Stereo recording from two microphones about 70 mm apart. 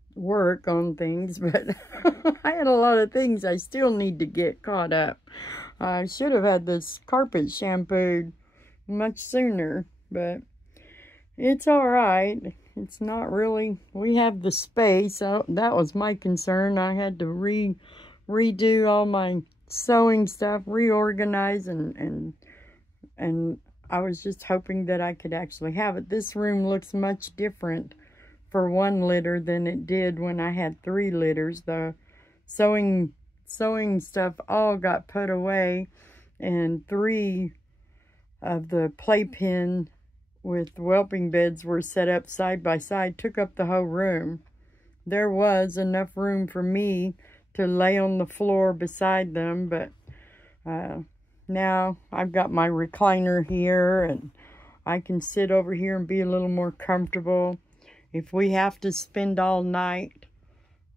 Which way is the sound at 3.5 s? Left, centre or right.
Left.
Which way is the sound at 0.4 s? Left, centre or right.
Left.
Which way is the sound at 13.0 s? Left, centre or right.
Left.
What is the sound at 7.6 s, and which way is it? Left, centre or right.
Speech, left.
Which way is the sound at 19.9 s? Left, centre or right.
Left.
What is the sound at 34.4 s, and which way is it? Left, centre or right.
Speech, left.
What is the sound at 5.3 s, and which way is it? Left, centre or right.
A woman's voice, left.